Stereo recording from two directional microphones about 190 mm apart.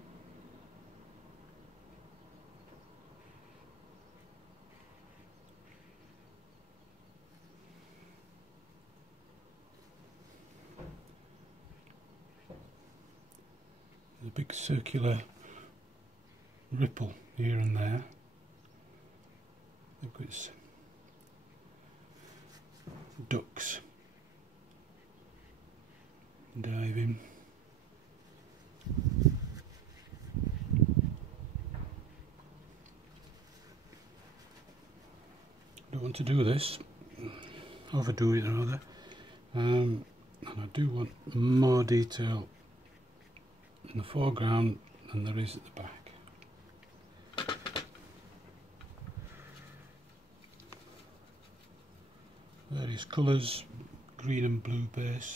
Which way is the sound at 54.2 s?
40° right (ahead or behind).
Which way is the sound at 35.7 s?
35° right (ahead or behind).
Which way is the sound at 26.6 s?
40° right (ahead or behind).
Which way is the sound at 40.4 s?
25° right (ahead or behind).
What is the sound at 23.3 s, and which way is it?
Speech, 45° right (ahead or behind).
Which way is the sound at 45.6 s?
40° right (ahead or behind).